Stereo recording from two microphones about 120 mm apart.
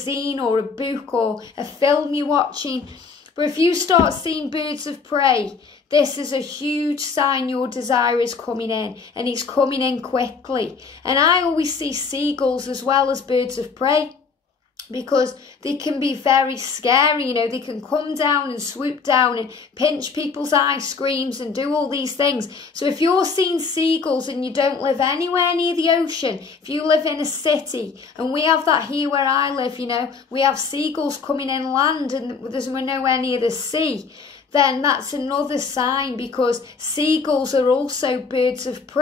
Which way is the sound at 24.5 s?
25° right (ahead or behind).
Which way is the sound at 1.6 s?
25° right (ahead or behind).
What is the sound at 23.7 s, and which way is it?
Speech, 45° left (ahead or behind).